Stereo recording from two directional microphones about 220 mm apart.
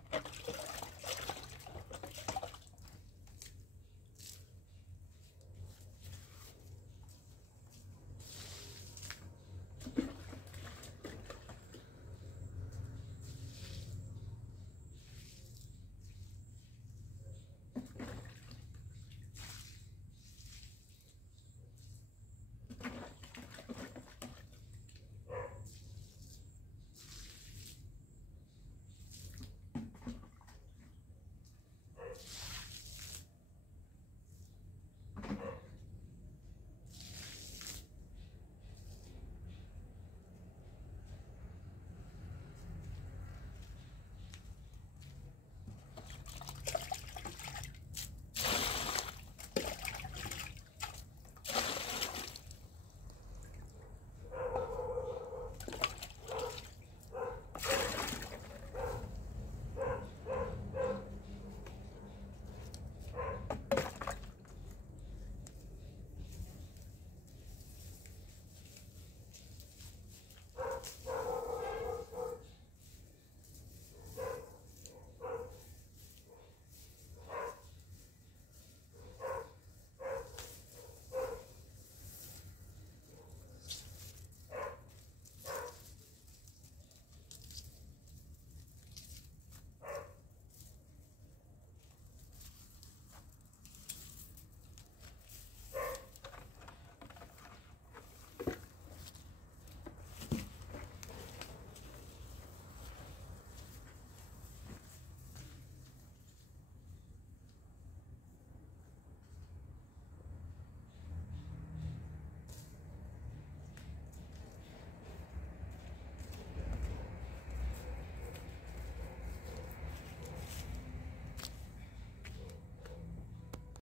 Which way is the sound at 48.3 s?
25° left (ahead or behind).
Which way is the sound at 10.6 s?
5° left (ahead or behind).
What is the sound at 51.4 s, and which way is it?
Water, 25° left (ahead or behind).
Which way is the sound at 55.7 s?
25° left (ahead or behind).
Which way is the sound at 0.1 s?
30° left (ahead or behind).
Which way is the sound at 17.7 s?
5° left (ahead or behind).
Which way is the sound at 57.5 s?
10° left (ahead or behind).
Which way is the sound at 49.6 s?
35° left (ahead or behind).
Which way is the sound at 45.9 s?
25° left (ahead or behind).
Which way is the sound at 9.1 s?
10° right (ahead or behind).